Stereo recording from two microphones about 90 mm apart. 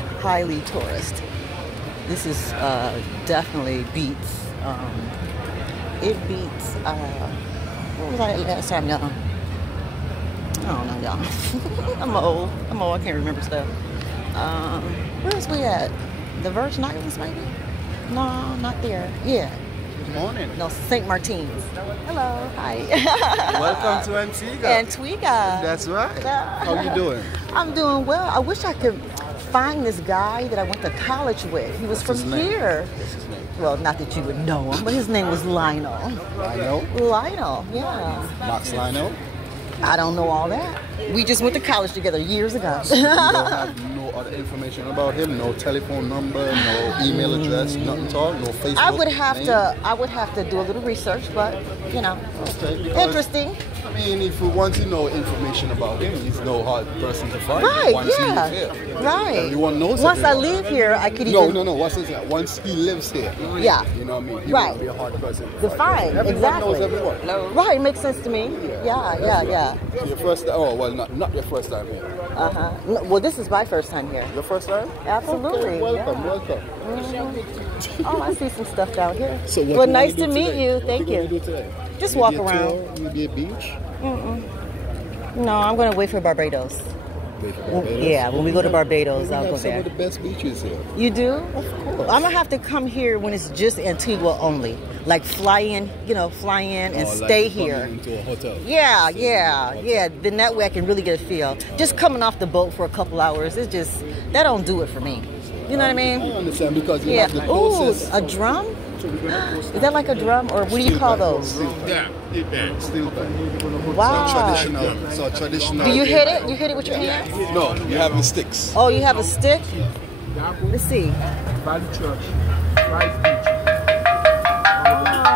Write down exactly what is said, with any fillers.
highly tourist. This is uh, definitely beats. Um, it beats. Uh, what was I last time, y'all? I don't know, y'all. I'm old. I'm old. I can't remember stuff. Um, where's we at? The Virgin Islands, maybe? No, not there. Yeah. Good morning. No, Saint Martin's. Hello. Hi. Welcome to Antigua. Antigua. That's right. How you doing? I'm doing well. I wish I could find this guy that I went to college with. He was What's from here. What's his name? Well, not that you would know him, but his name was Lionel. Lionel? Lionel, yeah. Max Lionel? I don't know all that. We just went to college together years ago. So you don't have no other information about him? No telephone number, no email address, nothing at all? No Facebook? I would have name? to. I would have to do a little research, but you know, okay, because, interesting. I mean, if we want to know information about him, he's no hard person to find. Right? Once yeah. He lives here. Right. Everyone knows. Once I leave here, I could even. No, no, no. What's this? Once he lives here. Yeah. You know what I mean? He right. Won't be a hard person to find. Everyone exactly. knows everyone. Hello. Right. It makes sense to me. Yeah. Yeah. Yeah. yeah. So your first. Oh well, not not your first time here. Uh huh. No, well, this is my first time here. Your first time? Absolutely. Okay, welcome, yeah. welcome. Mm-hmm. Oh, I see some stuff down here. So what well, nice to meet today? you. What Thank you. you. Do today? Just Maybe walk around. Maybe a beach. Mm-mm. No, I'm going to wait for Barbados. Wait for Barbados? Yeah, when we go to Barbados, I'll go there. We have some of the best beaches here. You do? Of course. I'm going to have to come here when it's just Antigua only. Like fly in, you know, fly in and oh, stay like here. Into a hotel. Yeah, yeah, hotel. yeah. Then that way I can really get a feel. Just coming off the boat for a couple hours, it's just, that don't do it for me. You know what I mean? I understand because you yeah. have the closest. Ooh, a drum? Is that like a drum, or what do you call those? Yeah, yeah, steel band. Wow. So traditional, so traditional. Do you hit it? You hit it with your hands? No, you have the sticks. Oh, you have a stick? Let's see.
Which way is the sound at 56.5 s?
60° left (ahead or behind).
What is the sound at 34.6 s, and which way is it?
Speech, 35° left (ahead or behind).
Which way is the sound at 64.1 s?
65° left (ahead or behind).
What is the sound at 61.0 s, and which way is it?
Speech, 70° left (ahead or behind).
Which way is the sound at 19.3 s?
30° left (ahead or behind).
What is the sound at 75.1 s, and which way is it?
Speech, 25° left (ahead or behind).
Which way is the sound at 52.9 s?
35° left (ahead or behind).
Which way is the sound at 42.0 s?
50° left (ahead or behind).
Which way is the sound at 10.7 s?
35° left (ahead or behind).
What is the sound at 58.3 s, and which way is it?
Speech, 35° left (ahead or behind).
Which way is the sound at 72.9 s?
55° left (ahead or behind).